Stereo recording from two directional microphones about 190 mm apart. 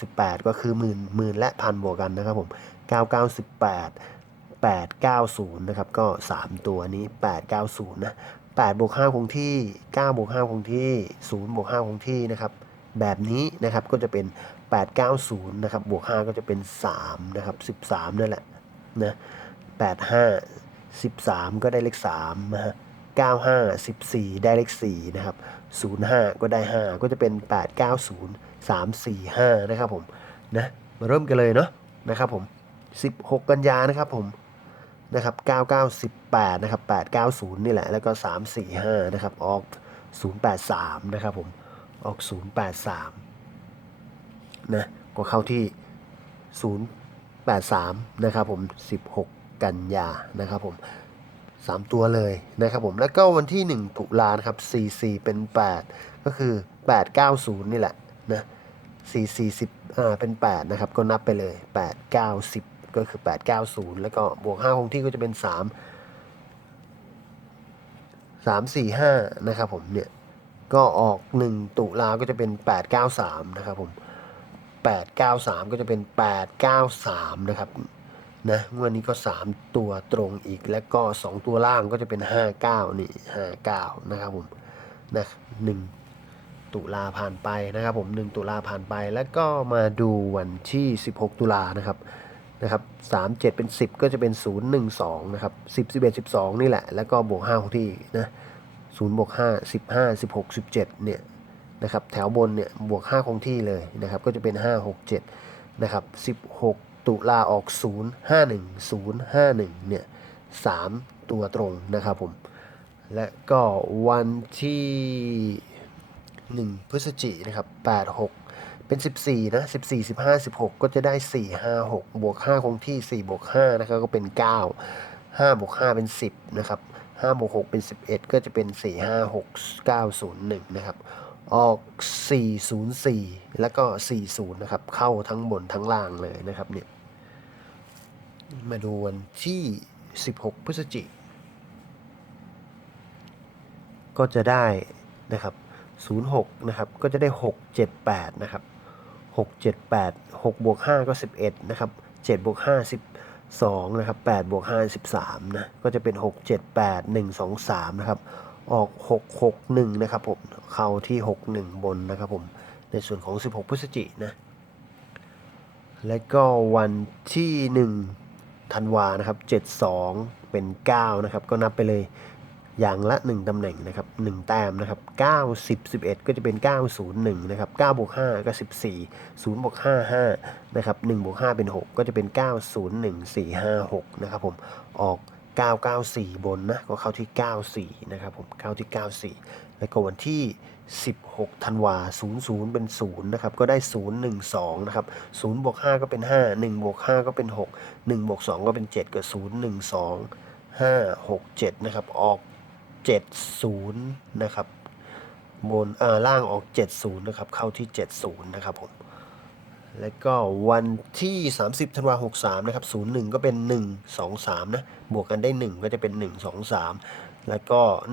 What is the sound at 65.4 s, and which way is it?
Speech, 20° right (ahead or behind).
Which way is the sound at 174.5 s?
15° right (ahead or behind).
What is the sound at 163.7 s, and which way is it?
Speech, 5° right (ahead or behind).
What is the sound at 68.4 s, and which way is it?
Speech, 15° right (ahead or behind).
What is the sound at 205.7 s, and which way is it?
Speech, 25° right (ahead or behind).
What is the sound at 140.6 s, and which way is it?
A man's voice, 5° right (ahead or behind).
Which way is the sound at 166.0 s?
Centre (ahead or behind).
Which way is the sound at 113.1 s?
5° right (ahead or behind).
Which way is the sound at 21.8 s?
20° right (ahead or behind).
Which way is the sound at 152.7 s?
10° right (ahead or behind).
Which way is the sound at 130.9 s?
25° right (ahead or behind).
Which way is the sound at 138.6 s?
30° right (ahead or behind).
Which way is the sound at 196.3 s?
20° right (ahead or behind).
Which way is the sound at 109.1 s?
15° right (ahead or behind).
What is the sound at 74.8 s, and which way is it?
Speech, 25° right (ahead or behind).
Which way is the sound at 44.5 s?
15° right (ahead or behind).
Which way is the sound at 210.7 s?
15° right (ahead or behind).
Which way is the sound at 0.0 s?
20° right (ahead or behind).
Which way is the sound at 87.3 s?
Centre (ahead or behind).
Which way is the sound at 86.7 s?
Centre (ahead or behind).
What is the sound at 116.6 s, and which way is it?
Speech, 30° right (ahead or behind).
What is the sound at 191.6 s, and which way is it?
Speech, 20° right (ahead or behind).